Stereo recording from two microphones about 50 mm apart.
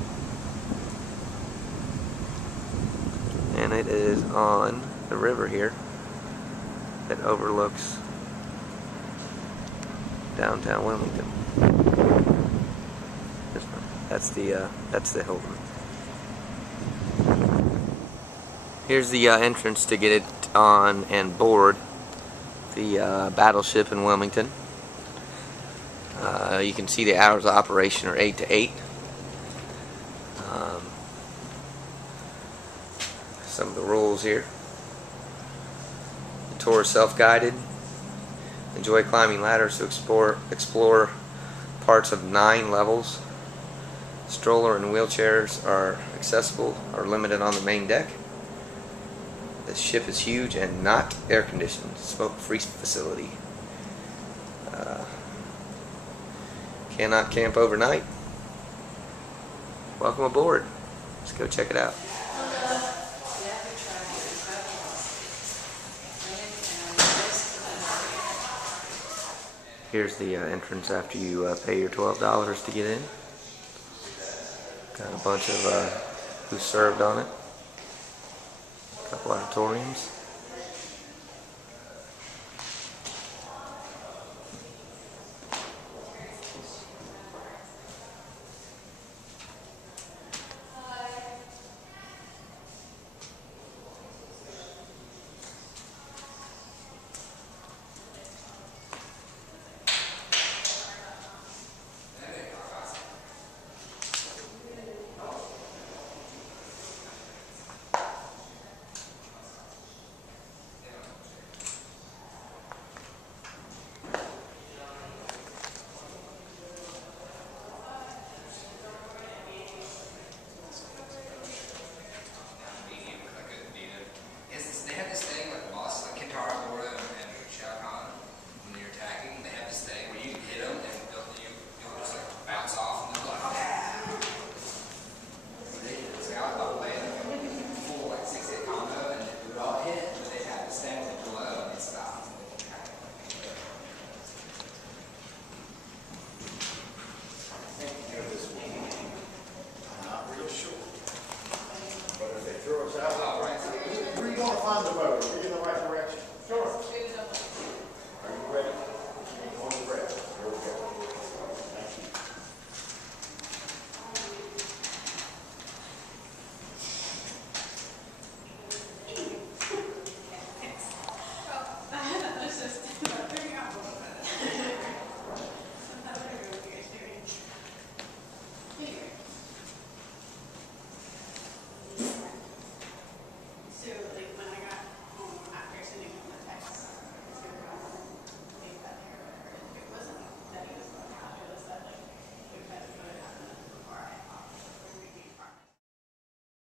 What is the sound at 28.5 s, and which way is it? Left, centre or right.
Speech, centre.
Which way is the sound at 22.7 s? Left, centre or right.
Right.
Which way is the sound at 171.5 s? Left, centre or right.
Right.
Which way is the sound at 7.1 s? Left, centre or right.
Centre.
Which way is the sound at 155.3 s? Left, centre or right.
Right.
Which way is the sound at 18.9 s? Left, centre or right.
Centre.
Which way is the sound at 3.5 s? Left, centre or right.
Centre.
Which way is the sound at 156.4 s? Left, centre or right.
Right.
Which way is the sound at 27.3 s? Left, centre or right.
Centre.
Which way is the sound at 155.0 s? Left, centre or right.
Right.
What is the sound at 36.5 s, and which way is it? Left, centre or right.
Speech, centre.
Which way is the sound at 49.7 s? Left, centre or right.
Centre.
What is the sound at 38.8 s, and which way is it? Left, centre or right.
Speech, right.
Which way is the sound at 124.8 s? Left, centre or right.
Centre.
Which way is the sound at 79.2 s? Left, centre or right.
Centre.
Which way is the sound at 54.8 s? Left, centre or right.
Centre.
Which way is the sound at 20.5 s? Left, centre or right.
Centre.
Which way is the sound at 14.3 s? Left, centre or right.
Centre.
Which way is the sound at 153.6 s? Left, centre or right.
Right.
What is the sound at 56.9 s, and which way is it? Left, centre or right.
Speech, centre.